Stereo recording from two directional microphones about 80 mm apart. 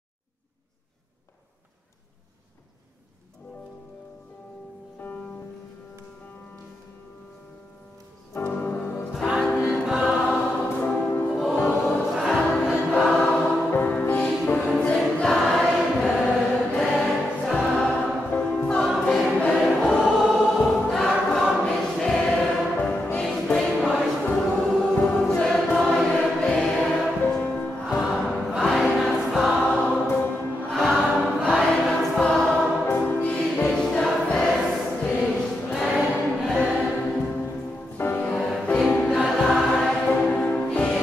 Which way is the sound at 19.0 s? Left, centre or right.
Centre.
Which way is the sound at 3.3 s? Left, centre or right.
Centre.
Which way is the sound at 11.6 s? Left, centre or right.
Centre.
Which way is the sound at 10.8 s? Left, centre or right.
Left.